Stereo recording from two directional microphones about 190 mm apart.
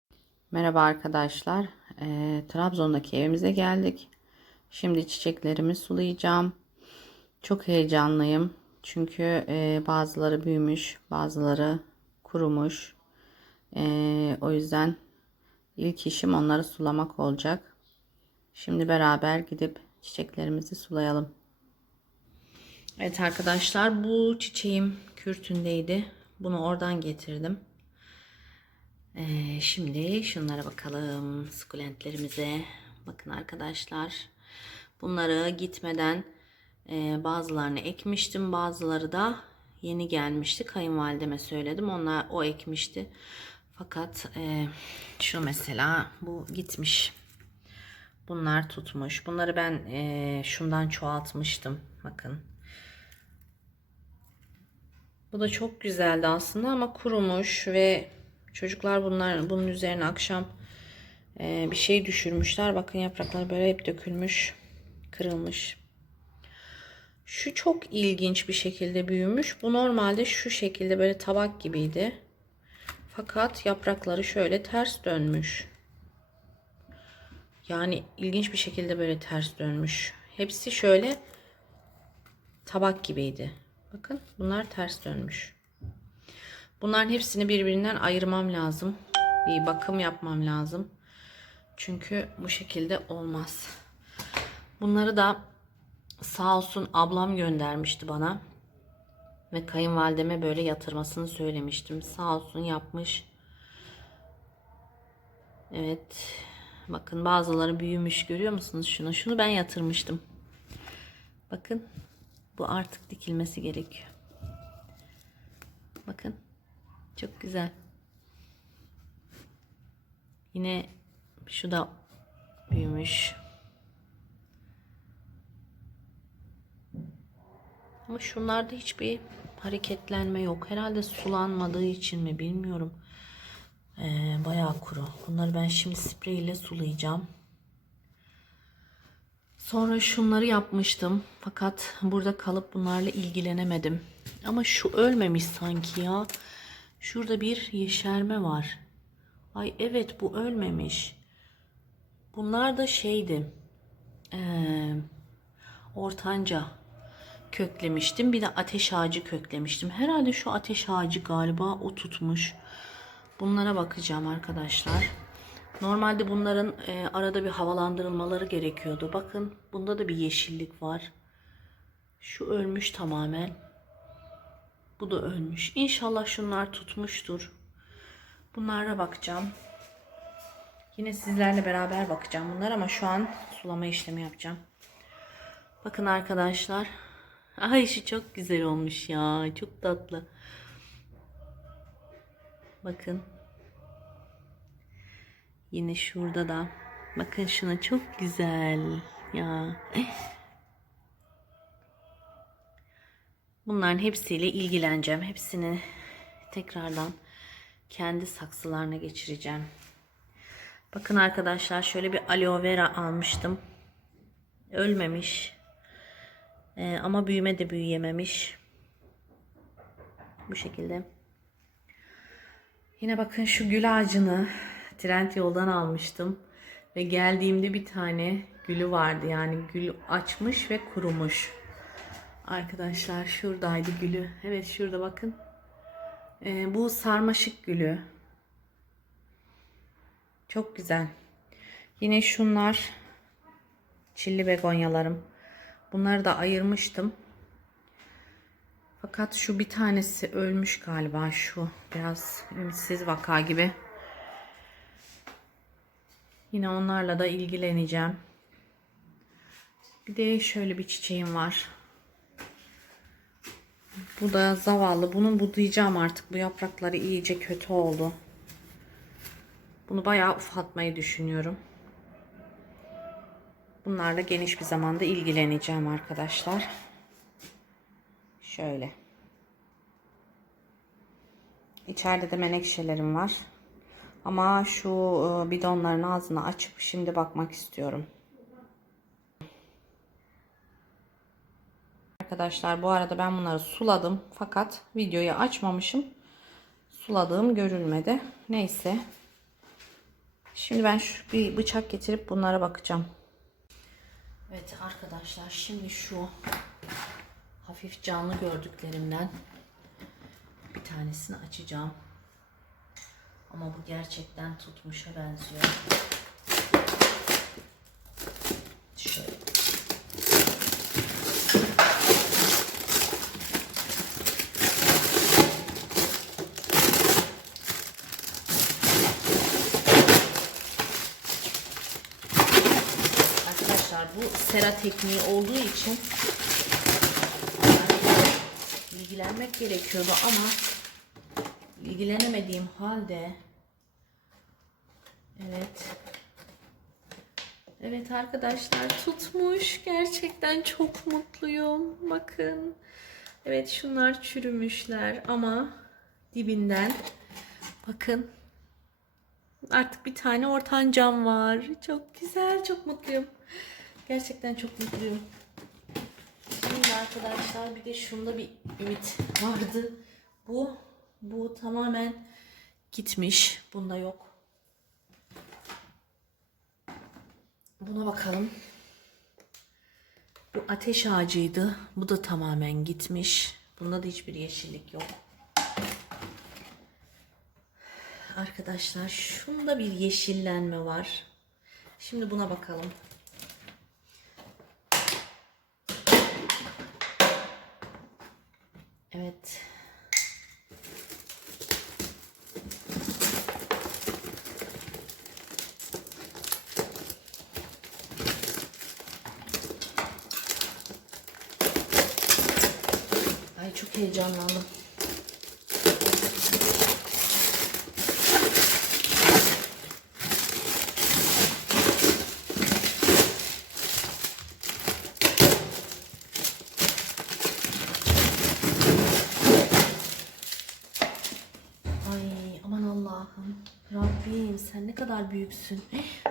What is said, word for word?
Merhaba arkadaşlar. E, Trabzon'daki evimize geldik. Şimdi çiçeklerimi sulayacağım. Çok heyecanlıyım. Çünkü e, bazıları büyümüş, bazıları kurumuş. E, o yüzden ilk işim onları sulamak olacak. Şimdi beraber gidip çiçeklerimizi sulayalım. Evet arkadaşlar, bu çiçeğim kürtündeydi. Bunu oradan getirdim. Ee, şimdi şunlara bakalım, sukulentlerimize. Bakın arkadaşlar, bunları gitmeden e, bazılarını ekmiştim, bazıları da yeni gelmişti. Kayınvalideme söyledim, onlar o ekmişti. Fakat e, şu mesela bu gitmiş, bunlar tutmuş. Bunları ben e, şundan çoğaltmıştım. Bakın, bu da çok güzeldi aslında ama kurumuş ve çocuklar bunlar bunun üzerine akşam e, bir şey düşürmüşler. Bakın, yaprakları böyle hep dökülmüş, kırılmış. Şu çok ilginç bir şekilde büyümüş. Bu normalde şu şekilde böyle tabak gibiydi. Fakat yaprakları şöyle ters dönmüş. Yani ilginç bir şekilde böyle ters dönmüş. Hepsi şöyle tabak gibiydi. Bakın, bunlar ters dönmüş. Bunların hepsini birbirinden ayırmam lazım. Bir bakım yapmam lazım. Çünkü bu şekilde olmaz. Bunları da sağ olsun ablam göndermişti bana. Ve kayınvalideme böyle yatırmasını söylemiştim. Sağ olsun yapmış. Evet. Bakın, bazıları büyümüş, görüyor musunuz şunu? Şunu ben yatırmıştım. Bakın, bu artık dikilmesi gerekiyor. Bakın. Çok güzel. Yine şu da büyümüş. Ama şunlarda hiçbir hareketlenme yok. Herhalde sulanmadığı için mi bilmiyorum. Ee, bayağı kuru. Bunları ben şimdi sprey ile sulayacağım. Sonra şunları yapmıştım. Fakat burada kalıp bunlarla ilgilenemedim. Ama şu ölmemiş sanki ya. Şurada bir yeşerme var. Ay evet, bu ölmemiş. Bunlar da şeydi. Ee, ortanca köklemiştim. Bir de ateş ağacı köklemiştim. Herhalde şu ateş ağacı galiba o tutmuş. Bunlara bakacağım arkadaşlar. Normalde bunların e, arada bir havalandırılmaları gerekiyordu. Bakın, bunda da bir yeşillik var. Şu ölmüş tamamen. Bu da ölmüş. İnşallah şunlar tutmuştur. Bunlara bakacağım. Yine sizlerle beraber bakacağım bunlar ama şu an sulama işlemi yapacağım. Bakın arkadaşlar. Ay, şu çok güzel olmuş ya. Çok tatlı. Bakın. Yine şurada da. Bakın şuna, çok güzel. Ya. Bunların hepsiyle ilgileneceğim. Hepsini tekrardan kendi saksılarına geçireceğim. Bakın arkadaşlar, şöyle bir aloe vera almıştım. Ölmemiş. Ee, ama büyüme de büyüyememiş. Bu şekilde. Yine bakın şu gül ağacını Trendyol'dan almıştım. Ve geldiğimde bir tane gülü vardı. Yani gül açmış ve kurumuş. Arkadaşlar şuradaydı gülü. Evet şurada bakın. Ee, bu sarmaşık gülü. Çok güzel. Yine şunlar çilli begonyalarım. Bunları da ayırmıştım. Fakat şu bir tanesi ölmüş galiba, şu. Biraz ümitsiz vaka gibi. Yine onlarla da ilgileneceğim. Bir de şöyle bir çiçeğim var. Bu da zavallı. Bunu budayacağım artık. Bu yaprakları iyice kötü oldu. Bunu bayağı ufaltmayı düşünüyorum. Bunlarla geniş bir zamanda ilgileneceğim arkadaşlar. Şöyle. İçeride de menekşelerim var. Ama şu bidonların ağzını açıp şimdi bakmak istiyorum. Arkadaşlar bu arada ben bunları suladım. Fakat videoyu açmamışım. Suladığım görülmedi. Neyse. Şimdi ben şu bir bıçak getirip bunlara bakacağım. Evet arkadaşlar, şimdi şu hafif canlı gördüklerimden bir tanesini açacağım. Ama bu gerçekten tutmuşa benziyor. Şöyle. Arkadaşlar bu sera tekniği olduğu için ilgilenmek gerekiyordu ama ilgilenemediğim halde evet evet arkadaşlar tutmuş. Gerçekten çok mutluyum. Bakın. Evet şunlar çürümüşler ama dibinden bakın artık bir tane ortancam var. Çok güzel, çok mutluyum. Gerçekten çok mutluyum. Şimdi arkadaşlar bir de şunda bir ümit vardı. Bu bu tamamen gitmiş. Bunda yok. Buna bakalım. Bu ateş ağacıydı. Bu da tamamen gitmiş. Bunda da hiçbir yeşillik yok. Arkadaşlar şunda bir yeşillenme var. Şimdi buna bakalım. Evet. Ay çok heyecanlandım. Rabbim sen ne kadar büyüksün.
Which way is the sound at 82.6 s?
5° left (ahead or behind).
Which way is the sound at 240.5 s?
20° left (ahead or behind).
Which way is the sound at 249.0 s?
15° left (ahead or behind).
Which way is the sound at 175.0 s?
5° left (ahead or behind).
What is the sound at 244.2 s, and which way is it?
A woman's voice, 15° left (ahead or behind).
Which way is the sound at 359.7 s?
55° right (ahead or behind).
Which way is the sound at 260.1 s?
15° left (ahead or behind).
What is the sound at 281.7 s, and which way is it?
Speech, 15° left (ahead or behind).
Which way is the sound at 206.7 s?
5° left (ahead or behind).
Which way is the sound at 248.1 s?
15° left (ahead or behind).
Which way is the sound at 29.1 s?
10° right (ahead or behind).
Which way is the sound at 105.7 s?
5° left (ahead or behind).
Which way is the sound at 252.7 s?
15° left (ahead or behind).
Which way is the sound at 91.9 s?
5° left (ahead or behind).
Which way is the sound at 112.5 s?
10° left (ahead or behind).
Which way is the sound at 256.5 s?
10° left (ahead or behind).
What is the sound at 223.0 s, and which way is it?
Speech, 10° left (ahead or behind).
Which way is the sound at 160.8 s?
5° left (ahead or behind).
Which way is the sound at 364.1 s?
45° right (ahead or behind).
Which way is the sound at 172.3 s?
5° left (ahead or behind).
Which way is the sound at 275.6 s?
10° left (ahead or behind).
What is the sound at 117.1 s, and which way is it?
Speech, 10° left (ahead or behind).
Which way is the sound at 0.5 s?
5° right (ahead or behind).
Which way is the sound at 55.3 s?
5° left (ahead or behind).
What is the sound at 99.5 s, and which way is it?
Speech, 10° left (ahead or behind).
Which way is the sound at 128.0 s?
Centre (ahead or behind).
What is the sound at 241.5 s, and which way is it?
Speech, 15° left (ahead or behind).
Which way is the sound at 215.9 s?
5° left (ahead or behind).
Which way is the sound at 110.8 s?
10° left (ahead or behind).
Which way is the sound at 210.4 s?
15° left (ahead or behind).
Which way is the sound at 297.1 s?
10° right (ahead or behind).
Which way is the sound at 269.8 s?
15° left (ahead or behind).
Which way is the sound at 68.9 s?
5° left (ahead or behind).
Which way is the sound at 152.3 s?
10° left (ahead or behind).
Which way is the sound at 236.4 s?
15° left (ahead or behind).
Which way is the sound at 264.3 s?
15° left (ahead or behind).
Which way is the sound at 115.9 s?
10° left (ahead or behind).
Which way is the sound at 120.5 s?
5° left (ahead or behind).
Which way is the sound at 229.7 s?
15° left (ahead or behind).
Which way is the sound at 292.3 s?
10° right (ahead or behind).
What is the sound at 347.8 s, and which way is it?
Speech, 45° right (ahead or behind).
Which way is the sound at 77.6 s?
5° left (ahead or behind).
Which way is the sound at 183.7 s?
10° left (ahead or behind).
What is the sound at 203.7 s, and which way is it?
A woman's voice, 5° left (ahead or behind).